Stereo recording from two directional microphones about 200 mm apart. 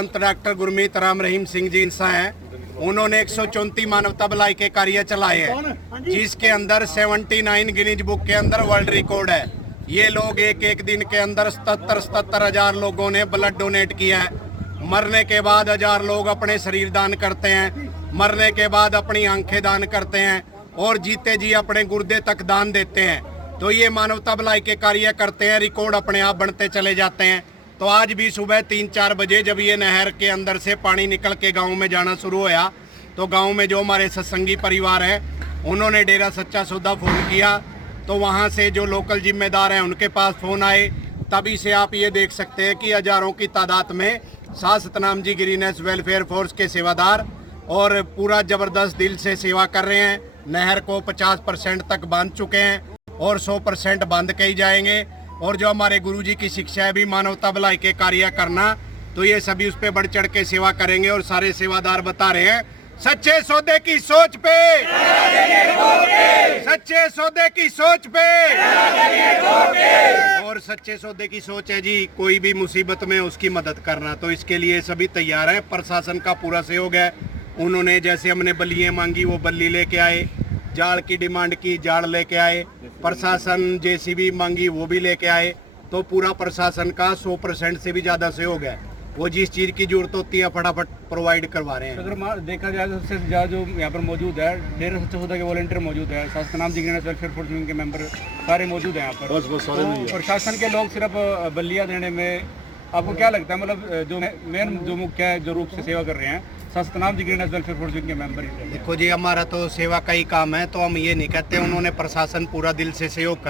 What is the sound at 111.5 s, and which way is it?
Speech, centre (ahead or behind).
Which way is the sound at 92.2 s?
Centre (ahead or behind).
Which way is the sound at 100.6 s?
Centre (ahead or behind).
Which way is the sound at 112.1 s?
20° left (ahead or behind).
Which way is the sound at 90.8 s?
20° left (ahead or behind).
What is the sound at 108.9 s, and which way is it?
A man's voice, 20° left (ahead or behind).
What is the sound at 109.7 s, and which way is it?
Speech, centre (ahead or behind).